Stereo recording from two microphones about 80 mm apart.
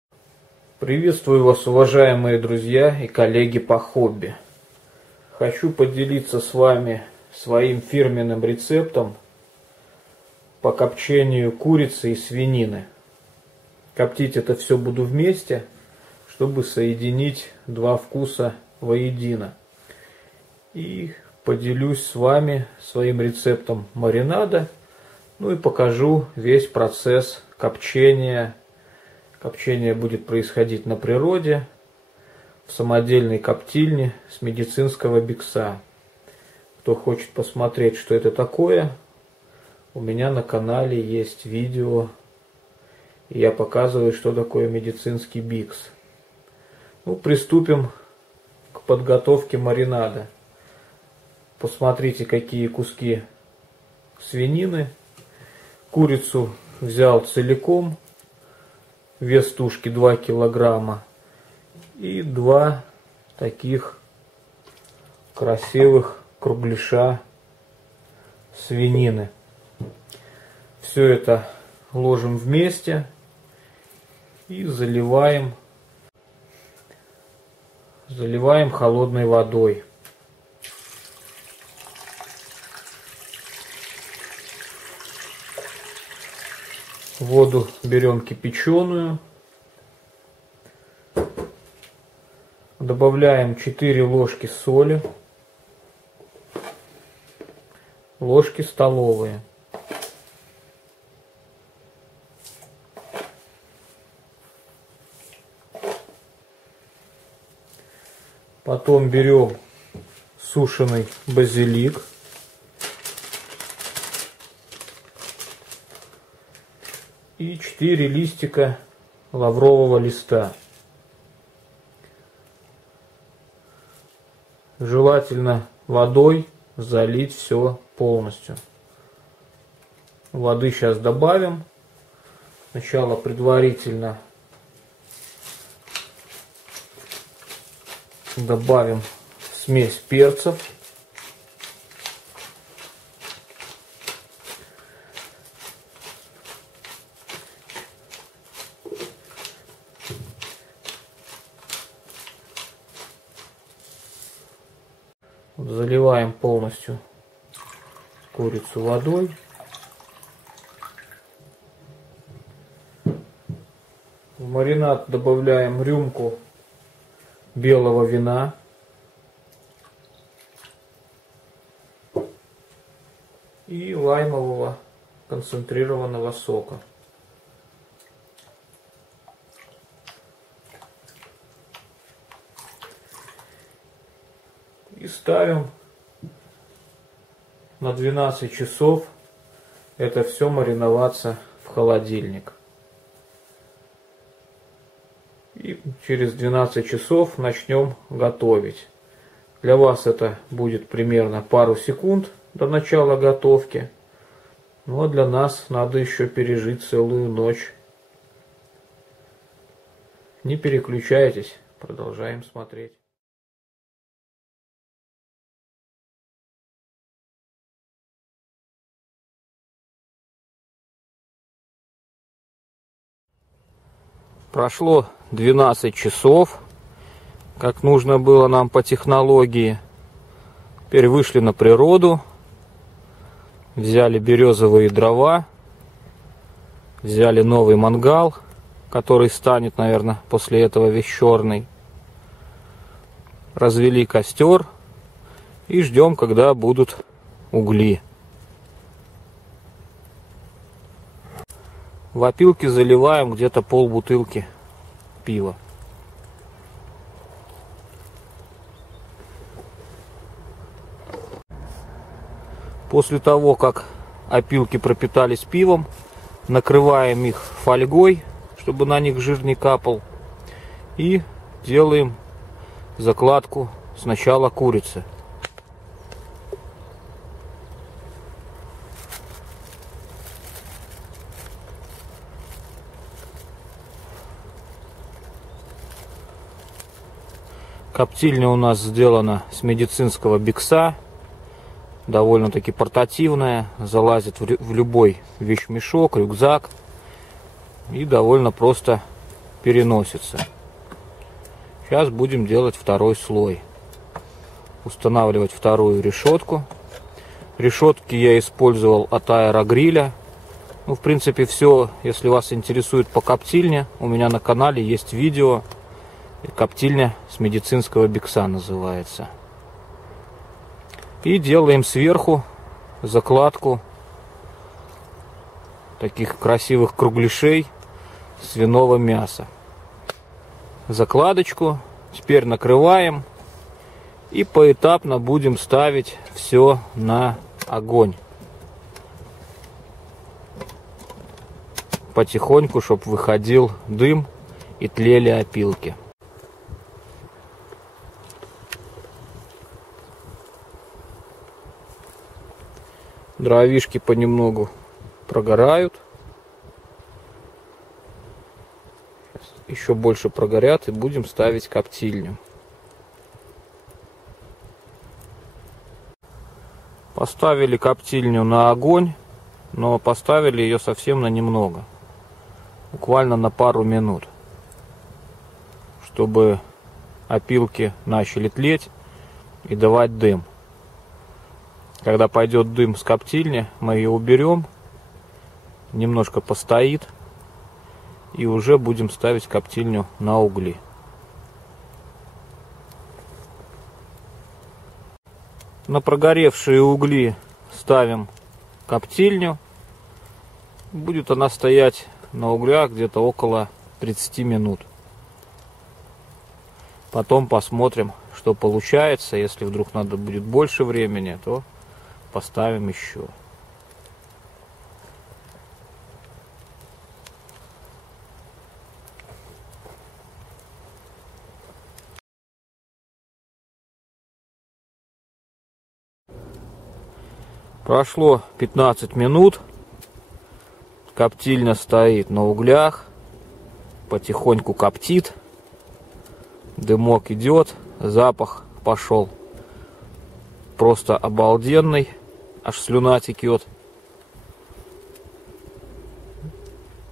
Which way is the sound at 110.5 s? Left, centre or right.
Right.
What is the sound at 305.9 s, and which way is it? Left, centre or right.
Speech, centre.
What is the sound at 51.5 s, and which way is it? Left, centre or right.
Speech, right.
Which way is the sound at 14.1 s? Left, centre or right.
Right.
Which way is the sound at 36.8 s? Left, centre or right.
Centre.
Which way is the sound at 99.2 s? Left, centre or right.
Centre.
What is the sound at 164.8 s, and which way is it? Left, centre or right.
Speech, right.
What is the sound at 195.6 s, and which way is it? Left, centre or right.
Speech, centre.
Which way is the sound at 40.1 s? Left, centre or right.
Centre.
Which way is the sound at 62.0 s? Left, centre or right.
Right.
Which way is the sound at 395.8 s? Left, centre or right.
Centre.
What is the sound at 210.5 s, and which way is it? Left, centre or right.
Speech, centre.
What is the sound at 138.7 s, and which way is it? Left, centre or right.
Speech, right.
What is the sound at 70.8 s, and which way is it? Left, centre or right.
Speech, right.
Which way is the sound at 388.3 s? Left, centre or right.
Centre.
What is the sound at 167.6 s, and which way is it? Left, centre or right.
Speech, right.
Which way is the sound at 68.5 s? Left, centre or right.
Right.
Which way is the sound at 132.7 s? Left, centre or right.
Right.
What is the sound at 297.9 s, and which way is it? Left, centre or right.
Speech, centre.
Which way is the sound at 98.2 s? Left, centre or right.
Centre.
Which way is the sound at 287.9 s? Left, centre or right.
Centre.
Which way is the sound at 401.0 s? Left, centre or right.
Centre.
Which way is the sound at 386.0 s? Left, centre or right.
Centre.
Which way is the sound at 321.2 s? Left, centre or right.
Centre.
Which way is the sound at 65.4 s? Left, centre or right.
Right.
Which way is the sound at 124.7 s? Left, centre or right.
Right.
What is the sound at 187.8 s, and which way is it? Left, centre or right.
Speech, right.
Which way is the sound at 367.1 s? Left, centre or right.
Centre.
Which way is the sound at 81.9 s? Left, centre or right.
Centre.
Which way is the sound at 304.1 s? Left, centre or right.
Right.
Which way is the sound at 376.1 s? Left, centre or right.
Centre.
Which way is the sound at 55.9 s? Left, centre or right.
Centre.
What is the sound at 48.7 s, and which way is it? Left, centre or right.
Speech, right.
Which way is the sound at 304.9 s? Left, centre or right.
Centre.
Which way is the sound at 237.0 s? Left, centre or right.
Centre.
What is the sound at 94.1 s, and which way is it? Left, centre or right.
Speech, right.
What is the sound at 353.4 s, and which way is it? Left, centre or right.
Speech, centre.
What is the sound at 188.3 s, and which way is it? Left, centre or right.
Speech, right.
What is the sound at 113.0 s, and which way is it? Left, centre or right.
Typewriter, centre.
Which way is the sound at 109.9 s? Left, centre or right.
Right.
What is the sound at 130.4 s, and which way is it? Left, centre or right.
Speech, right.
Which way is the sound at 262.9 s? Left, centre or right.
Centre.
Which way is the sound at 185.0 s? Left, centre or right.
Right.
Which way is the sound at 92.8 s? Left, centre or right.
Right.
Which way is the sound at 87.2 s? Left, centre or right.
Right.